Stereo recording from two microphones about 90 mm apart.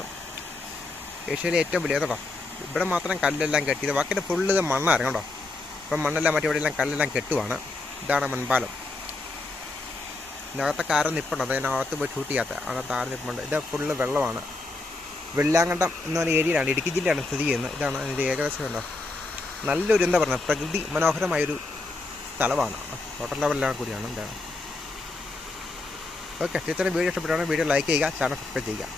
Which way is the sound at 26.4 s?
5° right (ahead or behind).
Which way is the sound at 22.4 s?
25° right (ahead or behind).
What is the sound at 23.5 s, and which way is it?
Speech, 5° right (ahead or behind).